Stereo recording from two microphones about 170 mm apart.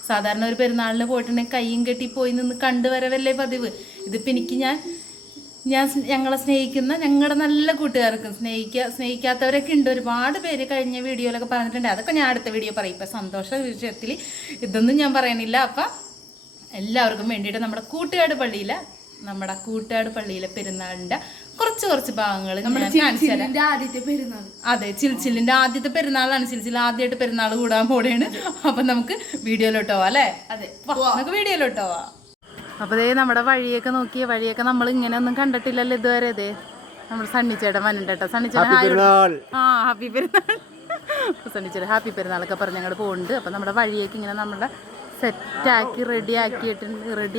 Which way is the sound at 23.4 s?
20° right (ahead or behind).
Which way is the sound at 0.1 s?
Centre (ahead or behind).